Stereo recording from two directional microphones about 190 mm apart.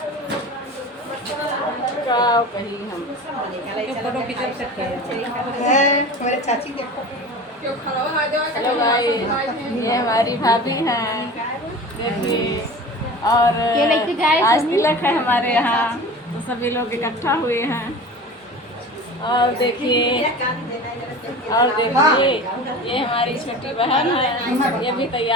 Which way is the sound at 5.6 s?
40° left (ahead or behind).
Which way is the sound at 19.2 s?
25° left (ahead or behind).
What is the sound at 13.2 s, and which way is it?
Female singing, 20° left (ahead or behind).